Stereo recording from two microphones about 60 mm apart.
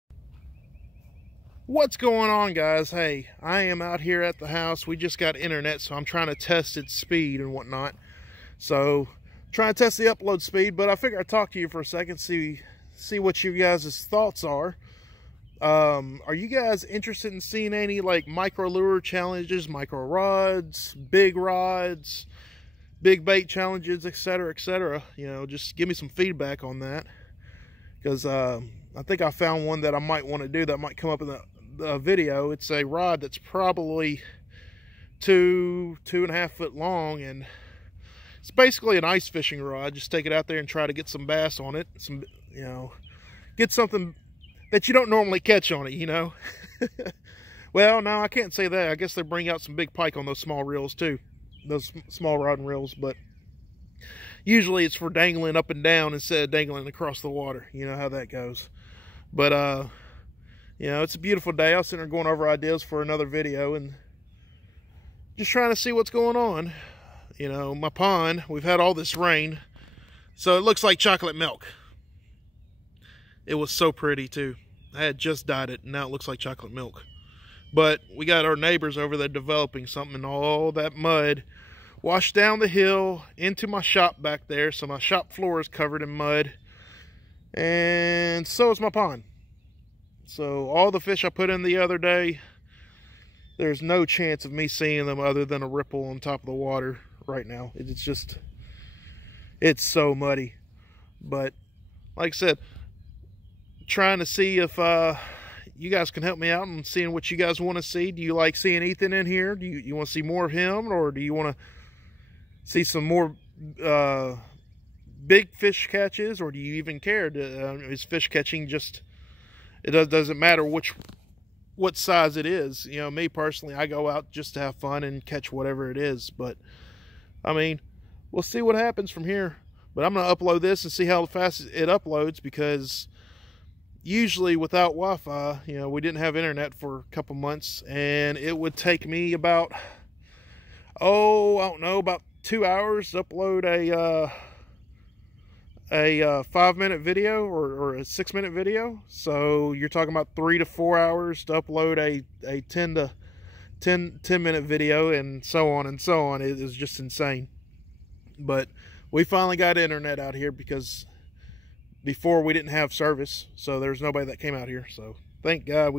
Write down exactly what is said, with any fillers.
What's going on, guys? Hey, I am out here at the house. We just got internet, so I'm trying to test its speed and whatnot. So, trying to test the upload speed, but I figure I'd talk to you for a second, see see what you guys' thoughts are. Um, are you guys interested in seeing any like micro lure challenges, micro rods, big rods, big bait challenges, et cetera, et cetera? You know, just give me some feedback on that, because uh, I think I found one that I might want to do that might come up in the the video. It's a rod that's probably two two and a half foot long, and it's basically an ice fishing rod. Just take it out there and try to get some bass on it, some, you know, get something that you don't normally catch on it, you know. Well, no, I can't say that. I guess they bring out some big pike on those small reels too, those small rod and reels, but usually it's for dangling up and down instead of dangling across the water. You know how that goes. But uh you know, it's a beautiful day. I was sitting there going over ideas for another video and just trying to see what's going on. You know, my pond, we've had all this rain, so it looks like chocolate milk. It was so pretty too. I had just dyed it, and now it looks like chocolate milk. But we got our neighbors over there developing something, and all that mud washed down the hill into my shop back there, so my shop floor is covered in mud, and so is my pond. So all the fish I put in the other day, there's no chance of me seeing them other than a ripple on top of the water right now. It's just, it's so muddy. But like I said, trying to see if uh, you guys can help me out and seeing what you guys want to see. Do you like seeing Ethan in here? Do you, you want to see more of him, or do you want to see some more uh, big fish catches, or do you even care? To, uh, is fish catching just... It does, doesn't matter which, what size it is. You know, me personally, I go out just to have fun and catch whatever it is. But, I mean, we'll see what happens from here. But I'm going to upload this and see how fast it uploads, because usually without Wi-Fi, you know, we didn't have internet for a couple months, and it would take me about, oh, I don't know, about two hours to upload a, uh, a uh, five minute video or, or a six minute video. So you're talking about three to four hours to upload a, a ten to ten, ten minute video, and so on and so on. It is just insane. But we finally got internet out here, because before we didn't have service, so there's nobody that came out here. So thank God we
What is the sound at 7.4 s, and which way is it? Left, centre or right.
Speech, left.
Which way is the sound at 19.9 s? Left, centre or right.
Left.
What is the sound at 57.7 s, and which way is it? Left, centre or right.
Speech, left.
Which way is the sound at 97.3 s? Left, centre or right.
Left.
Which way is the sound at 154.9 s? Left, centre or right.
Left.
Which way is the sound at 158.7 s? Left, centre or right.
Left.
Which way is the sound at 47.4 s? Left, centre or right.
Left.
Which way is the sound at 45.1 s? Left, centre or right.
Centre.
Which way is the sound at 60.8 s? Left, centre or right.
Left.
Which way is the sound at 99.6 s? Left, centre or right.
Left.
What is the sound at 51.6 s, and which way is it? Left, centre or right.
Speech, left.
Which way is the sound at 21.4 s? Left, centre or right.
Left.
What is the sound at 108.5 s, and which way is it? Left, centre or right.
Speech, left.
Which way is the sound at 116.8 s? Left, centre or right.
Centre.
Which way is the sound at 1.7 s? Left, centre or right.
Left.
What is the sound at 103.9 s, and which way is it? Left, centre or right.
Speech, centre.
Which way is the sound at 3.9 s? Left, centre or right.
Left.